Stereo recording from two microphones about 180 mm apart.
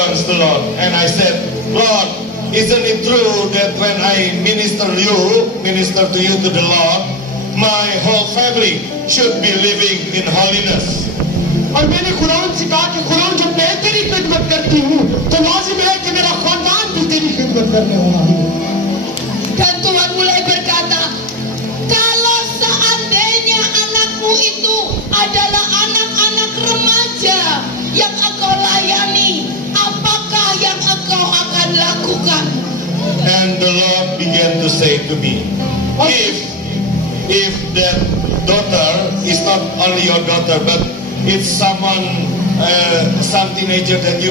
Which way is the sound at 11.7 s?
45° right (ahead or behind).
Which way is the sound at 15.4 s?
45° right (ahead or behind).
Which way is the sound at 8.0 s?
50° right (ahead or behind).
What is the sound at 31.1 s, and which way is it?
Music, 50° right (ahead or behind).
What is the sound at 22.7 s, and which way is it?
Music, 50° right (ahead or behind).